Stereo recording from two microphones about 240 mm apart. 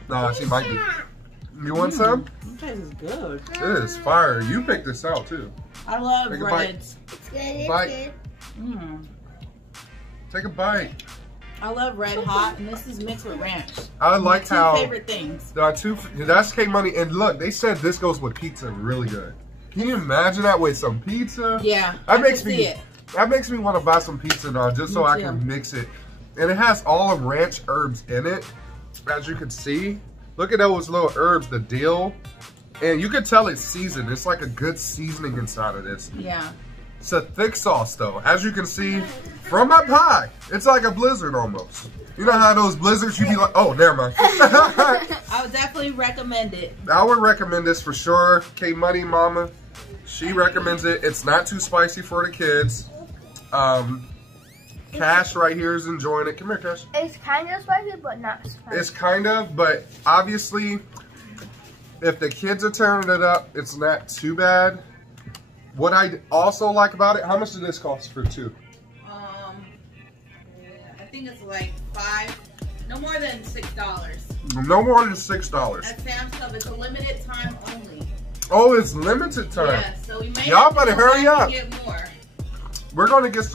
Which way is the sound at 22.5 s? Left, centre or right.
Left.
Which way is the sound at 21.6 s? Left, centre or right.
Left.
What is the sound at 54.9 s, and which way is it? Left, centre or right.
Speech, centre.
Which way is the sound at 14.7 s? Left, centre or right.
Left.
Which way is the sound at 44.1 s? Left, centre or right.
Centre.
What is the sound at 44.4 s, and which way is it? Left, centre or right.
Speech, centre.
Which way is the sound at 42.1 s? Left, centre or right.
Centre.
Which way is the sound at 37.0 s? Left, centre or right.
Centre.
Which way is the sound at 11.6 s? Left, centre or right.
Left.